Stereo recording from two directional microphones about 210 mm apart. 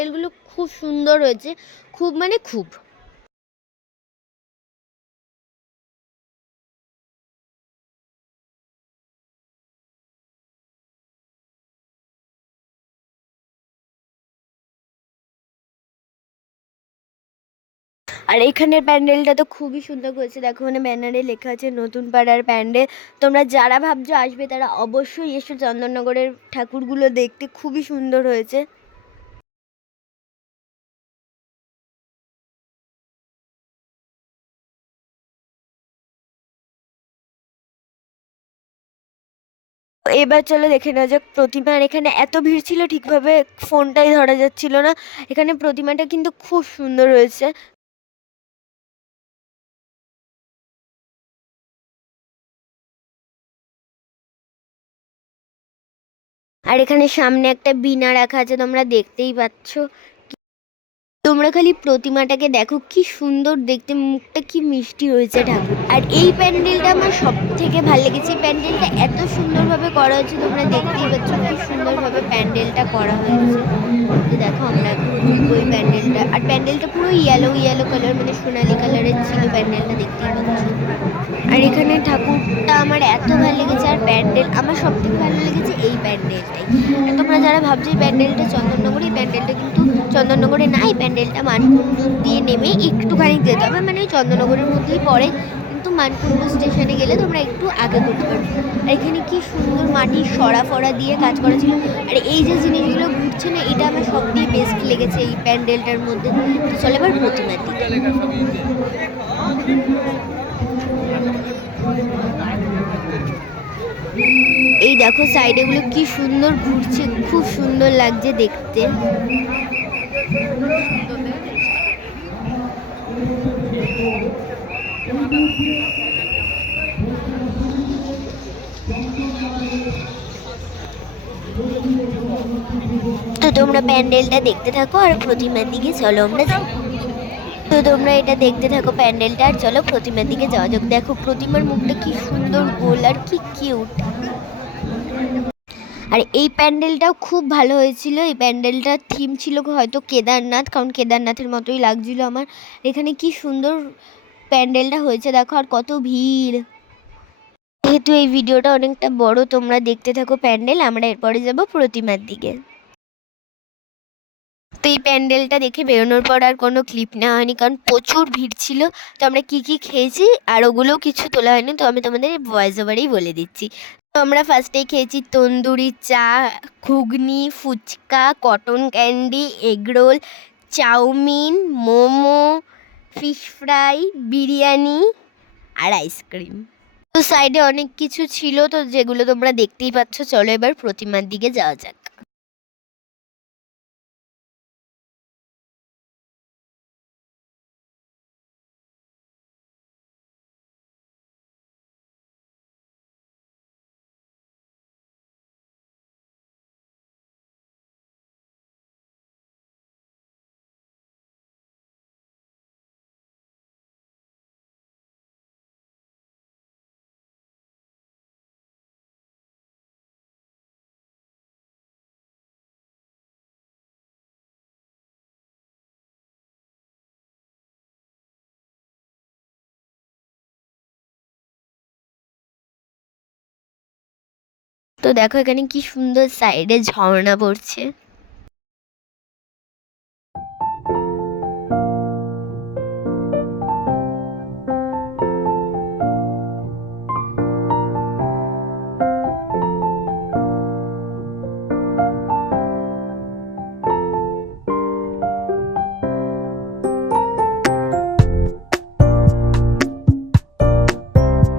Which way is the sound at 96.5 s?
40° left (ahead or behind).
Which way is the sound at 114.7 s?
50° left (ahead or behind).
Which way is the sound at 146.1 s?
45° left (ahead or behind).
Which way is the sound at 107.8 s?
50° right (ahead or behind).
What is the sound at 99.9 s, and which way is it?
A woman's voice, 40° left (ahead or behind).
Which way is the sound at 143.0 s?
50° left (ahead or behind).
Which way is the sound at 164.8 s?
55° left (ahead or behind).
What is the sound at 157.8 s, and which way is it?
Speech, 50° left (ahead or behind).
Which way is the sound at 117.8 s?
50° left (ahead or behind).